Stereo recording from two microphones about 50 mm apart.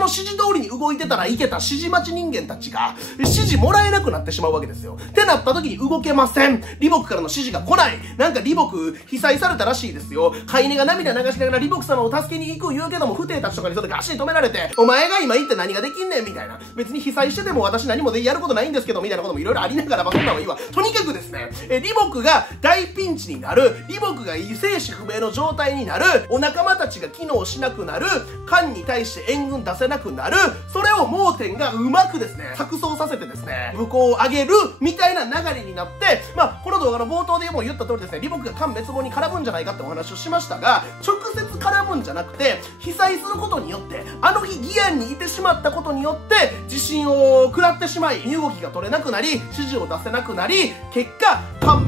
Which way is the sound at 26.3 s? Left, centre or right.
Left.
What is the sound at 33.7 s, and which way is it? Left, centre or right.
Speech, centre.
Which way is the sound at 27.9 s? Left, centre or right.
Left.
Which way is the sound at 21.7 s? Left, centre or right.
Left.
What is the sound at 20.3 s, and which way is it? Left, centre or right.
Speech, centre.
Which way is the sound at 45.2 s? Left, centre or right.
Left.